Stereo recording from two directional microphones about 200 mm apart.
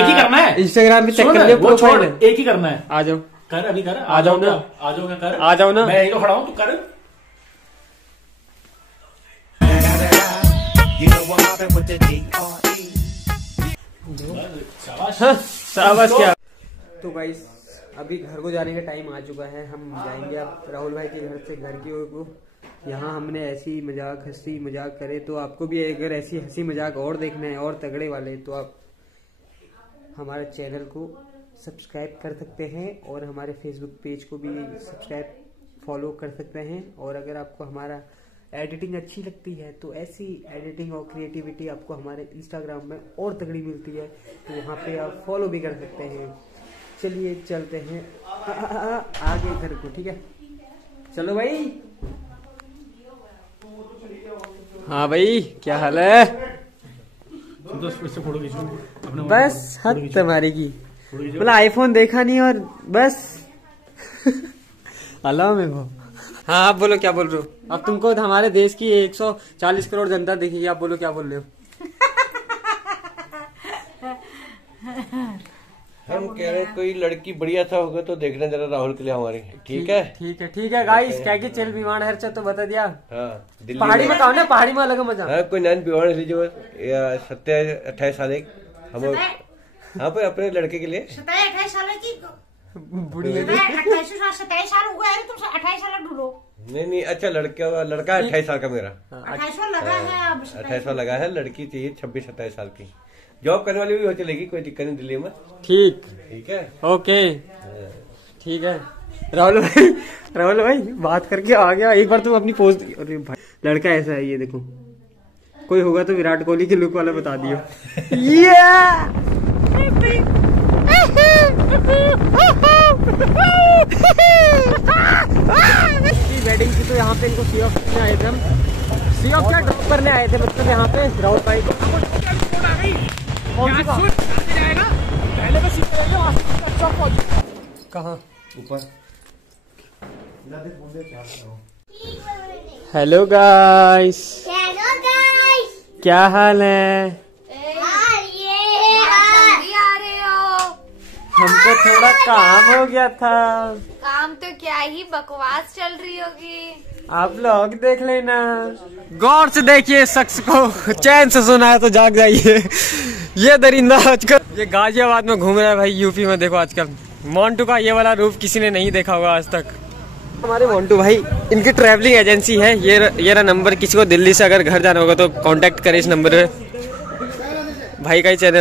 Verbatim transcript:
एक ही करना है, इंस्टाग्राम पे चेक कर ले प्रोफाइल, एक ही करना है। आ जाओ, कर अभी कर, आ जाओ ना, आ जाओ, कर आ जाओ ना, मैं यही तो खड़ा हूँ, तू कर। शाबाश क्या। तो गाइस अभी घर को जाने का टाइम आ चुका है, हम जाएंगे अब राहुल भाई के घर से घर की ओर को। यहाँ हमने ऐसी मजाक हंसी मजाक करे, तो आपको भी अगर ऐसी हंसी मजाक और देखना है और तगड़े वाले, तो आप हमारे चैनल को सब्सक्राइब कर सकते हैं और हमारे फेसबुक पेज को भी सब्सक्राइब फॉलो कर सकते हैं। और अगर आपको हमारा एडिटिंग अच्छी लगती है तो ऐसी एडिटिंग और क्रिएटिविटी आपको हमारे इंस्टाग्राम में और तगड़ी मिलती है, तो वहाँ पे आप फॉलो भी कर सकते हैं। चलिए चलते हैं आ, आ, आ, आगे घर को, ठीक है, चलो भाई। हाँ भाई क्या हाल है? बस हद तुम्हारी की, बोला आईफोन देखा नहीं और बस अल्लाह में वो। हाँ आप बोलो क्या बोल रहे हो? अब तुमको हमारे देश की एक सौ चालीस करोड़ जनता देखेगी, आप बोलो क्या बोल रहे हो? हम कह रहे कोई लड़की बढ़िया सा होगा तो देखना जरा राहुल के लिए हमारी, ठीक है? ठीक है ठीक है गाइस, क्या की चल बीमार हर तो बता दिया। हाँ, पहाड़ी में कौन है? पहाड़ी में अलग मजा। हाँ, कोई नैन बीमार लीजिए सत्ताईस अट्ठाईस साल हम हाँ पर अपने लड़के के लिए सत्ताईस अट्ठाईस साल की बुढ़ी अट्ठाईस साल हुआ है, तुम अट्ठाईस साल ढूंढो। नहीं नहीं अच्छा, लड़का लड़का अट्ठाईस साल का मेरा, अट्ठाईस लगा है, अट्ठाईस लगा है, लड़की चाहिए छब्बीस सत्ताईस साल की, जॉब करने वाली भी हो चलेगी, कोई दिक्कत नहीं दिल्ली में। ठीक ठीक है, ओके ठीक है। राहुल भाई राहुल भाई बात करके आ गया, एक बार तुम अपनी पोस्ट। अरे भाई लड़का ऐसा है, ये देखो, कोई होगा तो विराट कोहली के लुक वाला बता दियो। वेडिंग की तो यहाँ पे इनको सी ऑफ करने आए थे हम, सी ऑफ क्या ड्रॉप करने आए थे मतलब यहाँ पे राहुल भाई को। कहाँ ऊपर? हेलो गाइस, हेलो गाइस, क्या हाल है? हमको थोड़ा काम हो गया था। काम तो क्या ही बकवास चल रही होगी, आप लोग देख लेना, गौर से देखिए, शख्स को चैन से सुना है तो जाग जाइए। ये दरिंदा आजकल ये गाजियाबाद में घूम रहा है भाई, यूपी में। देखो आजकल मोन्टू का ये वाला रूप किसी ने नहीं देखा होगा आज तक। हमारे मोन्टू भाई, इनकी ट्रैवलिंग एजेंसी है, ये ये रहा नंबर, किसी को दिल्ली से अगर घर जाना होगा तो कांटेक्ट करें इस नंबर पे। भाई का ही चैनल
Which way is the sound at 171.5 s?
10° left (ahead or behind).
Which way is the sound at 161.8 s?
30° right (ahead or behind).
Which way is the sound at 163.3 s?
Centre (ahead or behind).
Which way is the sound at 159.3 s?
Centre (ahead or behind).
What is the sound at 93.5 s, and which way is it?
A woman's voice, 60° left (ahead or behind).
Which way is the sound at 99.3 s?
60° left (ahead or behind).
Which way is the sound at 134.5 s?
50° left (ahead or behind).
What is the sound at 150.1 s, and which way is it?
Child singing, 5° right (ahead or behind).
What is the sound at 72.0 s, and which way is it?
Laughter, 15° left (ahead or behind).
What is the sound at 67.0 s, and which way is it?
Speech, 15° right (ahead or behind).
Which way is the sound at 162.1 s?
15° right (ahead or behind).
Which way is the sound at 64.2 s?
25° left (ahead or behind).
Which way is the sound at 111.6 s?
20° left (ahead or behind).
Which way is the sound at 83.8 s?
15° right (ahead or behind).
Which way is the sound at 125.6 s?
45° right (ahead or behind).